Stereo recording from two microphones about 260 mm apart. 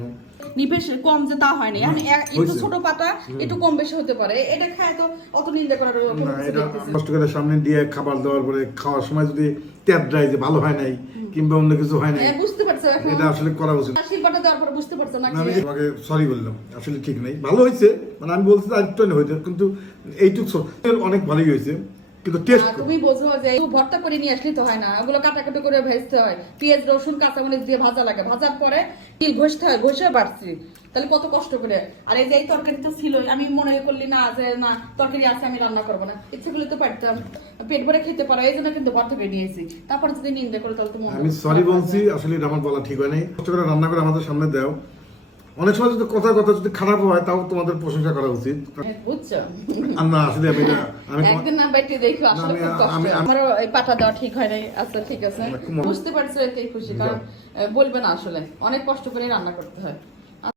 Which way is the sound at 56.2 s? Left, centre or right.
Left.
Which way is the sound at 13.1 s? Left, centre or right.
Centre.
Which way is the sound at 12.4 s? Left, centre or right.
Centre.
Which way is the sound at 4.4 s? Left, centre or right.
Right.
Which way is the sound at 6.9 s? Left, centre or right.
Centre.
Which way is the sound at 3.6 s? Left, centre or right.
Right.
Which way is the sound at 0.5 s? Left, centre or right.
Centre.